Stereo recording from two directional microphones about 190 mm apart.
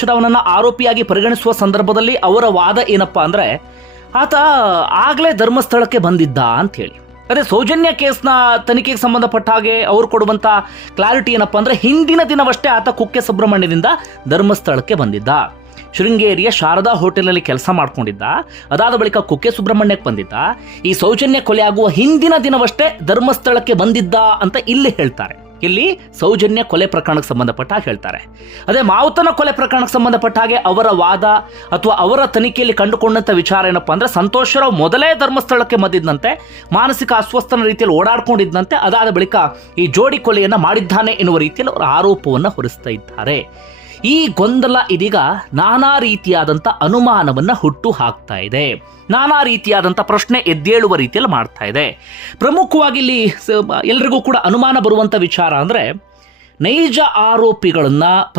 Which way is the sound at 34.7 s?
Centre (ahead or behind).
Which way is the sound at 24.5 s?
15° right (ahead or behind).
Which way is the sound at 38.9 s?
25° right (ahead or behind).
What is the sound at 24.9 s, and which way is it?
Speech, 25° right (ahead or behind).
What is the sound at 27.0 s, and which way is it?
Speech, 10° right (ahead or behind).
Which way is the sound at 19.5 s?
20° right (ahead or behind).